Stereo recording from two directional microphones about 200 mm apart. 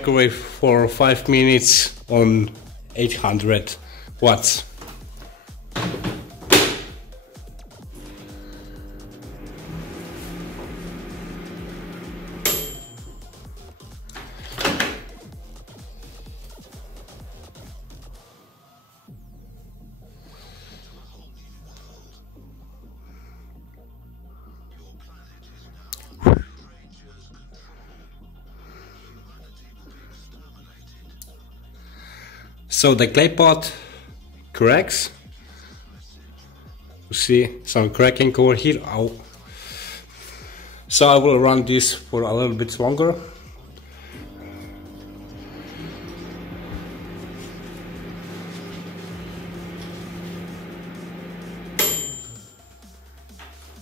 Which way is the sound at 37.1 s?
45° left (ahead or behind).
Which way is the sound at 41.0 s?
30° left (ahead or behind).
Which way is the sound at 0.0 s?
55° left (ahead or behind).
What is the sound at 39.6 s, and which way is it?
Music, 55° left (ahead or behind).